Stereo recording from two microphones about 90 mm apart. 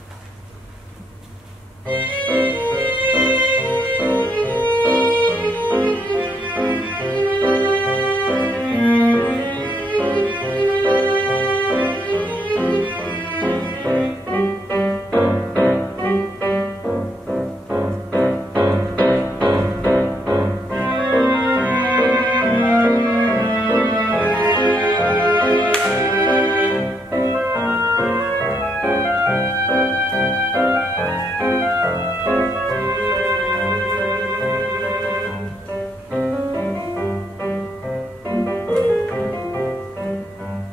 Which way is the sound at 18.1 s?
15° left (ahead or behind).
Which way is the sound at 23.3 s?
35° right (ahead or behind).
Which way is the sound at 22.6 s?
20° right (ahead or behind).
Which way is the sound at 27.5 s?
20° right (ahead or behind).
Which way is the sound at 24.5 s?
20° right (ahead or behind).